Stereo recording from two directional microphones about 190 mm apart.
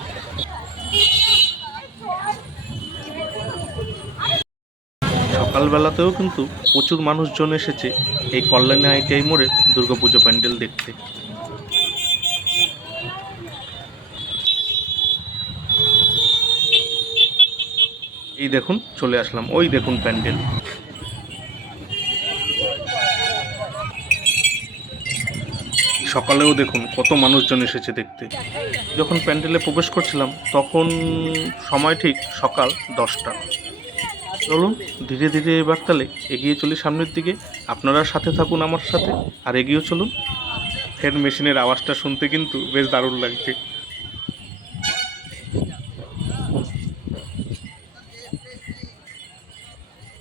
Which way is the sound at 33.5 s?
40° left (ahead or behind).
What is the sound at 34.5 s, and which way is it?
Speech, 5° right (ahead or behind).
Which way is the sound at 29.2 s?
10° right (ahead or behind).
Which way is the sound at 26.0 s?
5° right (ahead or behind).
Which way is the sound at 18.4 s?
10° right (ahead or behind).